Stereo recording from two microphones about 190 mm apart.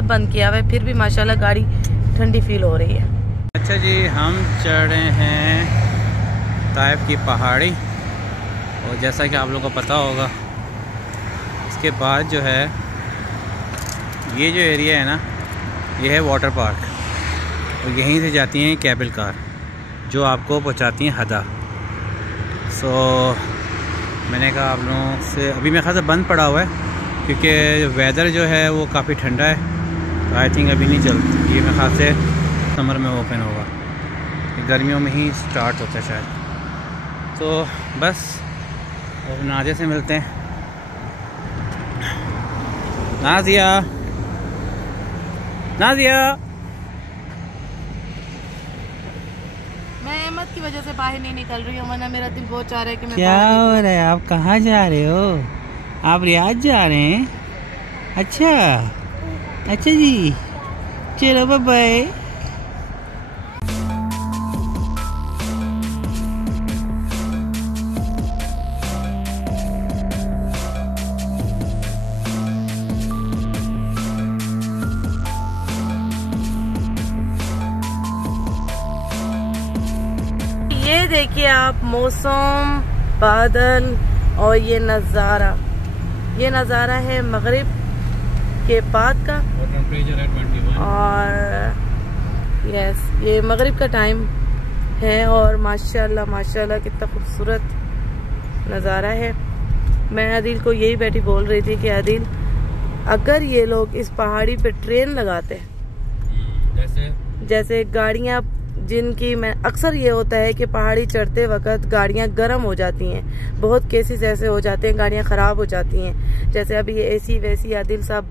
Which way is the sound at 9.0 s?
20° right (ahead or behind).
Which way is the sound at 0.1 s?
10° right (ahead or behind).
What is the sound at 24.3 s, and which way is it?
Speech, 15° right (ahead or behind).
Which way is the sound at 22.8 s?
15° right (ahead or behind).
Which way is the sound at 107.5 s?
10° left (ahead or behind).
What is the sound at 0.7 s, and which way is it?
Speech, 5° left (ahead or behind).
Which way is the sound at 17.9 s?
15° right (ahead or behind).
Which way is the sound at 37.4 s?
10° right (ahead or behind).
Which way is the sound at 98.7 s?
10° left (ahead or behind).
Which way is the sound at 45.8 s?
10° right (ahead or behind).